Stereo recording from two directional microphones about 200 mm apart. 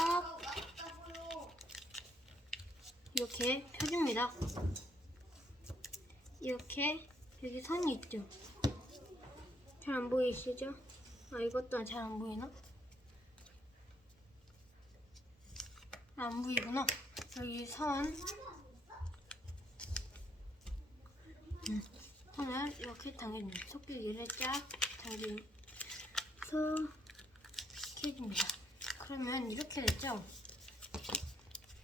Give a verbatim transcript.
이렇게 펴줍니다. 이렇게 여기 선이 있죠? 잘 안 보이시죠? 아, 이것도 잘 안 보이나? 안 보이구나. 여기 선 음, 선을 이렇게 당겨줍니다. 토끼기를 쫙 당겨서 이렇게 해줍니다. 그러면 이렇게 됐죠?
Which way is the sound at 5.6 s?
Centre (ahead or behind).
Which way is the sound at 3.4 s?
10° left (ahead or behind).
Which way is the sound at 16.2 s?
10° left (ahead or behind).